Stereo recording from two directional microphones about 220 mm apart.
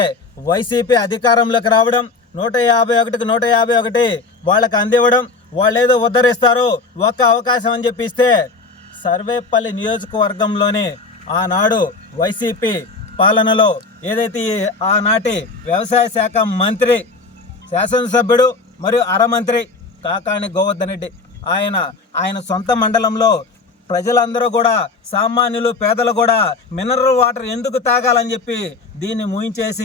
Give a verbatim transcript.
YCP అధికారంలోకి రావడం, నూట యాభై ఒకటికి నూట యాభై ఒకటి వాళ్ళకి అందివ్వడం, వాళ్ళు ఏదో ఉద్ధరిస్తారు ఒక్క అవకాశం అని చెప్పి ఇస్తే సర్వేపల్లి నియోజకవర్గంలోని ఆనాడు వైసీపీ పాలనలో ఏదైతే ఆనాటి వ్యవసాయ శాఖ మంత్రి, శాసనసభ్యుడు మరియు అరమంత్రి కాకాని గోవర్ధన్ రెడ్డి ఆయన ఆయన సొంత మండలంలో ప్రజలందరూ కూడా, సామాన్యులు పేదలు కూడా మినరల్ వాటర్ ఎందుకు తాగాలని చెప్పి దీన్ని ముయించేసి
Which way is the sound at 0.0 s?
20° left (ahead or behind).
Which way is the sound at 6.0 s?
20° left (ahead or behind).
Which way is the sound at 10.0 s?
20° left (ahead or behind).